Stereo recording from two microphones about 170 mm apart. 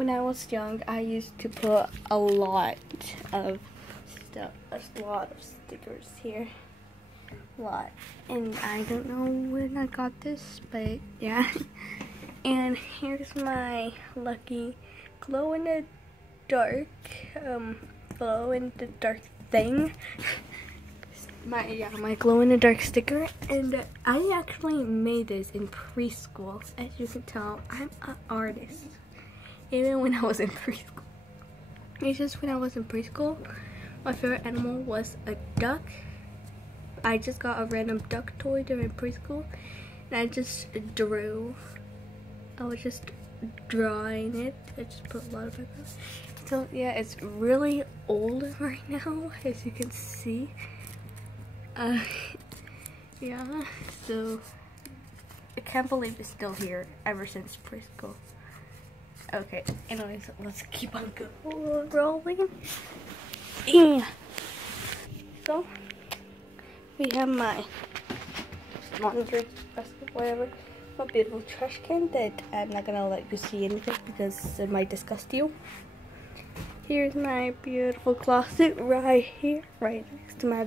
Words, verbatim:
When I was young, I used to put a lot of stuff, a lot of stickers here, a lot, and I don't know when I got this, but yeah. And here's my lucky glow in the dark, um, glow in the dark thing. my yeah, my glow in the dark sticker, and I actually made this in preschool. As you can tell, I'm an artist. Even when I was in preschool. It's just when I was in preschool, my favorite animal was a duck. I just got a random duck toy during preschool, and I just drew. I was just drawing it. I just put a lot of background. So yeah, it's really old right now, as you can see. Uh, yeah, so I can't believe it's still here ever since preschool. Okay, anyways, let's keep on going, rolling. Yeah. So, we have my laundry basket, whatever. My beautiful trash can that I'm not gonna let you see anything because it might disgust you. Here's my beautiful closet right here, right next to my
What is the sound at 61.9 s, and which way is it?
A woman's voice, 15° left (ahead or behind).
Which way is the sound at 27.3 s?
Centre (ahead or behind).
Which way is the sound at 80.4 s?
15° right (ahead or behind).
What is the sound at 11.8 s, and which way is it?
Speech, centre (ahead or behind).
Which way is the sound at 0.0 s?
Centre (ahead or behind).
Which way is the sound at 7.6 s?
10° left (ahead or behind).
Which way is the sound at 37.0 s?
10° right (ahead or behind).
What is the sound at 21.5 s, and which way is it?
Speech, centre (ahead or behind).